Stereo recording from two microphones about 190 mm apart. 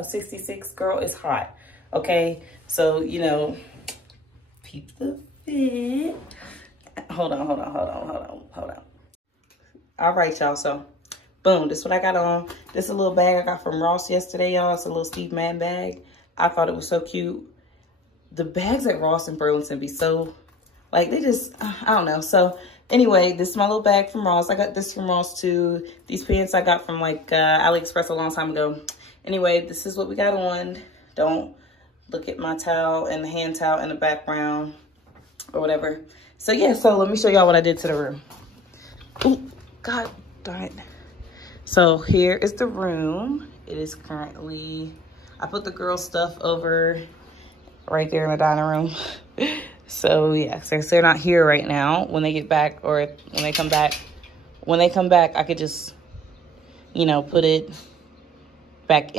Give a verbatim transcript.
sixty-six, girl, is hot. Okay, so, you know, peep the fit. Hold on, hold on, hold on, hold on, hold on. All right, y'all, so boom, this is what I got on. This is a little bag I got from Ross yesterday, y'all. It's a little Steve Madden bag. I thought it was so cute. The bags at Ross and Burlington be so, like, they just, I don't know. So anyway, this is my little bag from Ross. I got this from Ross too. These pants I got from like uh, AliExpress a long time ago. Anyway, this is what we got on. Don't look at my towel and the hand towel in the background or whatever. So yeah, so let me show y'all what I did to the room. Oh, God darn it. So here is the room. It is currently, I put the girl stuff over right there in the dining room. So yeah, since they're not here right now, when they get back or when they come back, when they come back, I could just, you know, put it back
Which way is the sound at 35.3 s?
30° left (ahead or behind).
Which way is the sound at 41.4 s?
25° left (ahead or behind).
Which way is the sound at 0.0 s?
10° right (ahead or behind).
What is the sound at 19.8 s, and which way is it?
Speech, 35° left (ahead or behind).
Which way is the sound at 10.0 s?
35° left (ahead or behind).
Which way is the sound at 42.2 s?
15° left (ahead or behind).